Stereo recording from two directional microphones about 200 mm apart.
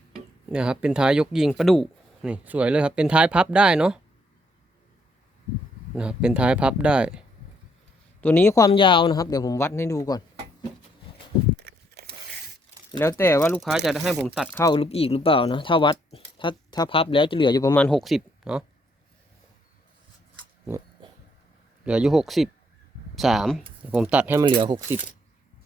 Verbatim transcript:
เนี่ยครับเป็นท้ายยกยิงประดุนี่สวยเลยครับเป็นท้ายพับได้เนาะนะครับเป็นท้ายพับได้ตัวนี้ความยาวนะครับเดี๋ยวผมวัดให้ดูก่อนแล้วแต่ว่าลูกค้าจะให้ผมตัดเข้าหรืออีกหรือเปล่านะถ้าวัดถ้าถ้าพับแล้วจะเหลืออยู่ประมาณหกสิบเนาะเหลืออยู่หกสิบสามผมตัดให้มันเหลือหกสิบ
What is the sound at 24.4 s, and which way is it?
Speech, 25° right (ahead or behind).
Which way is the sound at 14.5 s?
15° left (ahead or behind).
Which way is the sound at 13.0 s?
10° left (ahead or behind).